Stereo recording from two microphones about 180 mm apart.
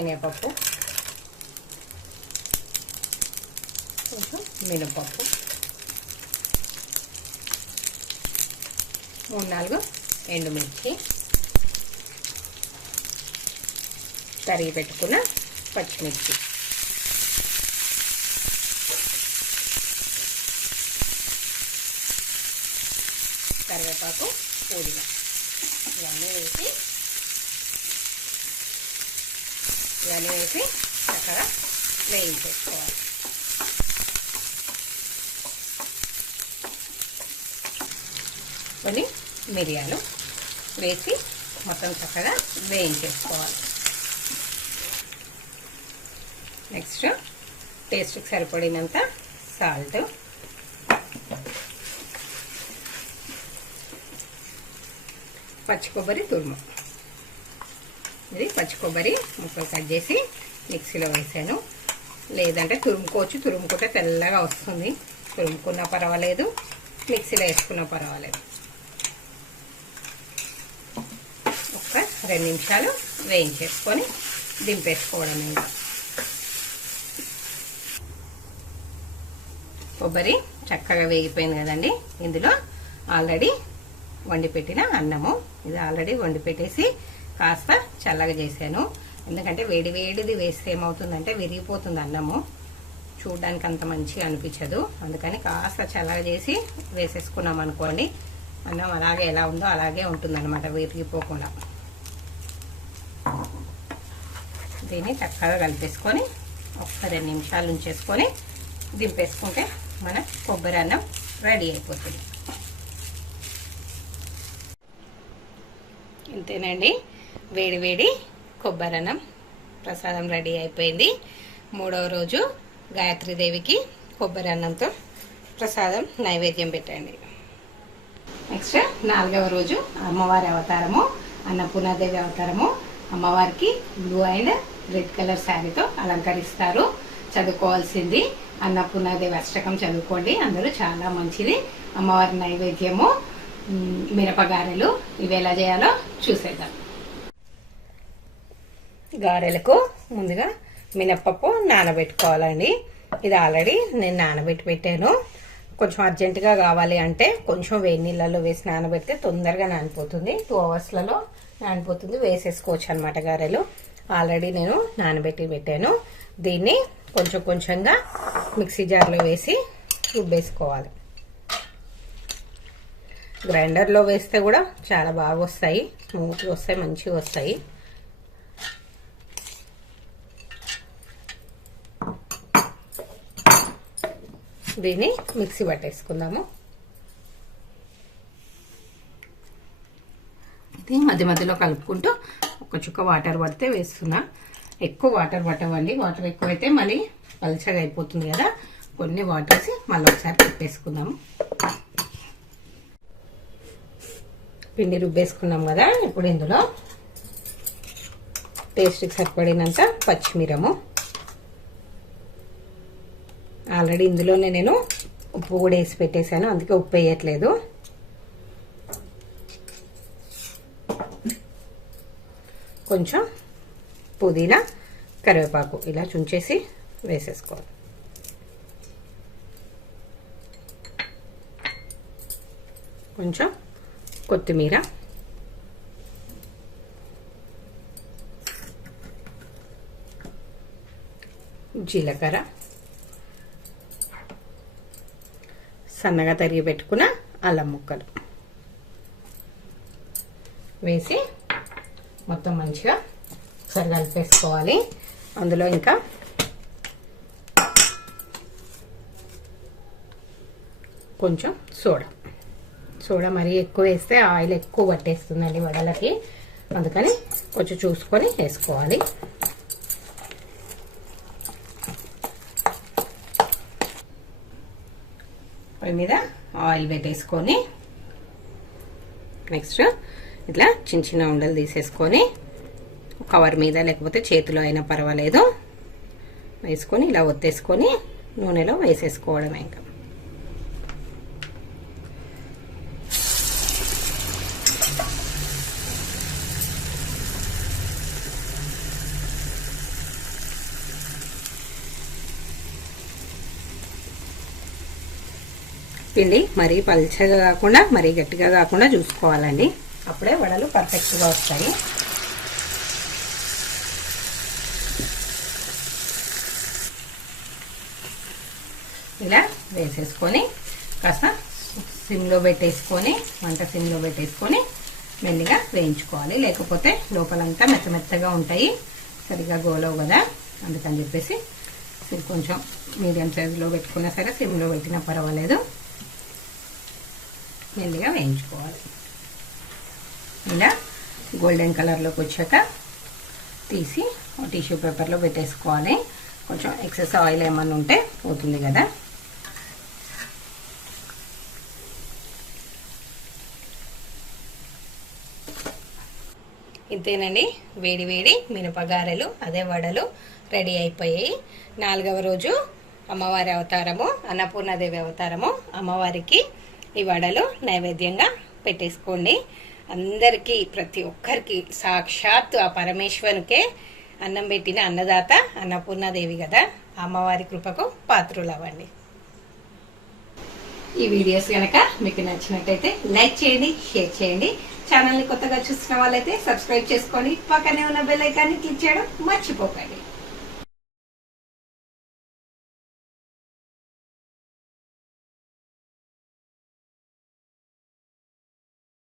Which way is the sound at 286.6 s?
75° left (ahead or behind).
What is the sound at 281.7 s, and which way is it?
Speech, 75° left (ahead or behind).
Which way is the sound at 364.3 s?
5° left (ahead or behind).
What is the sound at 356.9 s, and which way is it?
A woman's voice, 45° left (ahead or behind).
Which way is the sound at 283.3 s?
70° left (ahead or behind).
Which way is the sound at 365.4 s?
40° left (ahead or behind).